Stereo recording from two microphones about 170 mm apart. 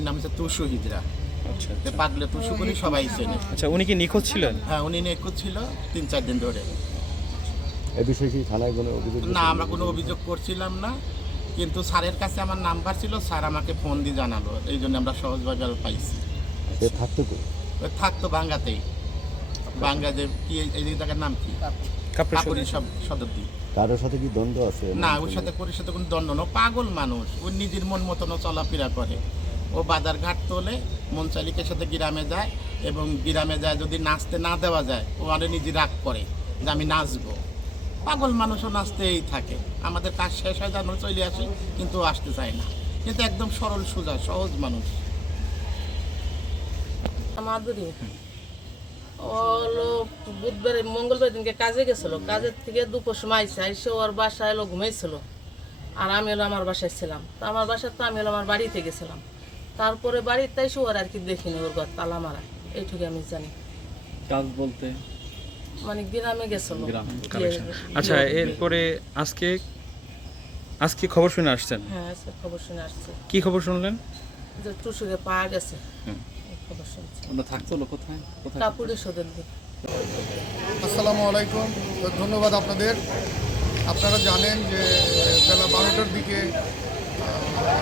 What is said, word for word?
নাম হচ্ছে তুষু হিজরা। আচ্ছা, পাগলা তুষু করে সবাই চেনে। আচ্ছা, উনি কি নিখোঁজ ছিলেন? হ্যাঁ, উনি নিখোঁজ ছিল তিন চার দিন ধরে। এই বিষয়ে কি থানায় কোনো অভিযোগ? না, আমরা কোনো অভিযোগ করছিলাম না, কিন্তু স্যারের কাছে আমার নাম্বার ছিল, স্যার আমাকে ফোন দিয়ে জানালো, এই জন্য আমরা সহজভাবে পাইছি। থাকতো থাকতো বাঙ্গাতেই, বাঙ্গা যে কি এই জায়গার নাম কি কাপুরি সব সদরদি। কারোর সাথে কি দ্বন্দ্ব আছে? না, ওর সাথে পরির সাথে কোনো দ্বন্দ্ব না। পাগল মানুষ, ও নিজের মন মতনও চলাফেরা করে। ও বাজার ঘাট তোলে, মন চালিকের সাথে গ্রামে যায়, এবং গ্রামে যায় যদি নাচতে না দেওয়া যায় ও আরে নিজে রাগ করে যে আমি নাচবো। পাগল মানুষও নাচতেই থাকে। আমাদের কাজ শেষ হয় আমরা চলে আসি, কিন্তু আসতে চায় না। কিন্তু একদম সরল সোজা সহজ মানুষ। মাধুরী ও হলো বুধবার মঙ্গলবার দিনকে কাজে গেছিলো, কাজের থেকে দুপুর সময় আইসে আইসে ওর বাসায় এলো ঘুমাইছিল, আর আমি হলো আমার বাসায় ছিলাম। তা আমার বাসায় তো আমি হলো আমার বাড়িতে গেছিলাম। তারপরে বাড়িতে এসে ওর আর কি দেখিনি, ওর ঘর তালা মারা, এইটুকু আমি জানি। কাজ বলতে মানে গ্রামে গেছিল। আচ্ছা, এরপরে আজকে আজকে খবর শুনে আসছেন? হ্যাঁ, আজকে খবর শুনে আসছে। কি খবর শুনলেন? যে টুসুকে পাওয়া গেছে। খবর শুনছি। আমরা থাকতো লোক কোথায়? কাপুরি সদরদি। আসসালামু আলাইকুম, ধন্যবাদ আপনাদের। আপনারা জানেন যে বেলা বারোটার দিকে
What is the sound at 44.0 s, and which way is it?
Speech, centre (ahead or behind).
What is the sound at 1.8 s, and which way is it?
A man's voice, 5° left (ahead or behind).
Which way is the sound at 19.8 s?
Centre (ahead or behind).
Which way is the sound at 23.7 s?
50° right (ahead or behind).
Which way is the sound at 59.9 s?
Centre (ahead or behind).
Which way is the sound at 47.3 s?
Centre (ahead or behind).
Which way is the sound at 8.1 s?
50° right (ahead or behind).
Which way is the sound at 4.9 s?
5° right (ahead or behind).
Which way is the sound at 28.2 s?
Centre (ahead or behind).